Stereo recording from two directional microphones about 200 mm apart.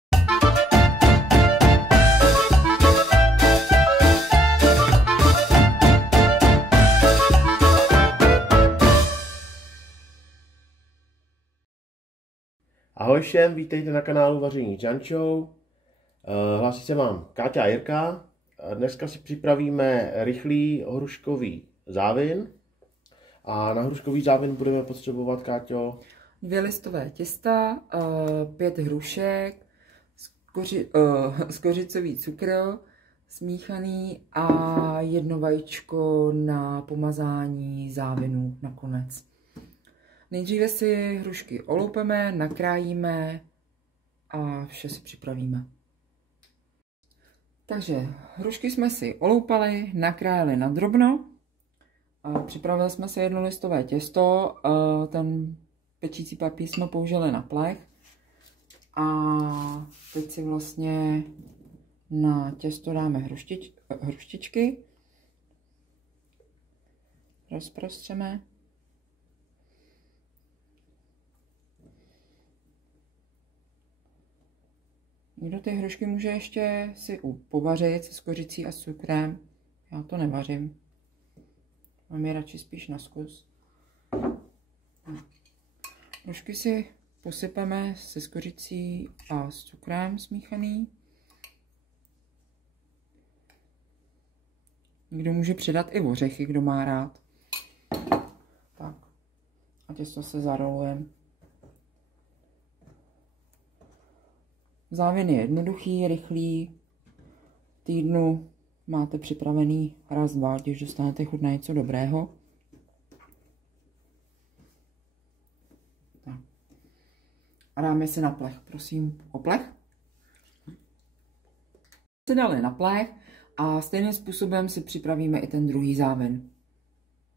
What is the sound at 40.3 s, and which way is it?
Speech, 55° right (ahead or behind).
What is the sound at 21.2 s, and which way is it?
Speech, 5° left (ahead or behind).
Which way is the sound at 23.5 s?
30° left (ahead or behind).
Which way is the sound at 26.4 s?
55° right (ahead or behind).